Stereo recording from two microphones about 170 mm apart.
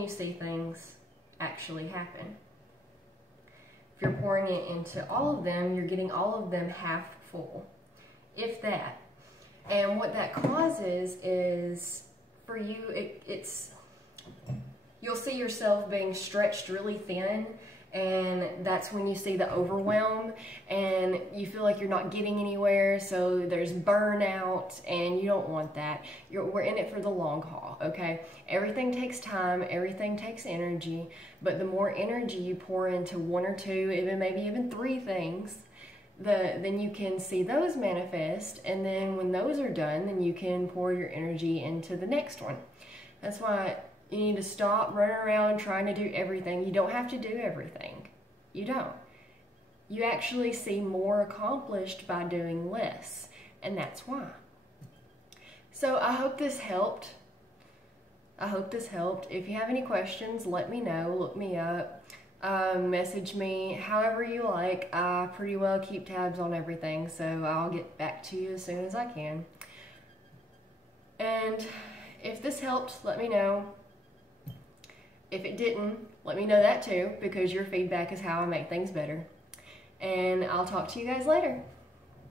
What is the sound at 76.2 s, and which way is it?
A woman's voice, 5° right (ahead or behind).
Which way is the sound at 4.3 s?
15° right (ahead or behind).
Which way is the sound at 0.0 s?
15° right (ahead or behind).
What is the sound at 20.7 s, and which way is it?
A woman's voice, 5° right (ahead or behind).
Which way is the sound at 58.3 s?
5° right (ahead or behind).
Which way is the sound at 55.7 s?
5° right (ahead or behind).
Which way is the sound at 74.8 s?
5° right (ahead or behind).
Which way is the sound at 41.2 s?
5° right (ahead or behind).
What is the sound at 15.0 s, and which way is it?
Speech, 20° right (ahead or behind).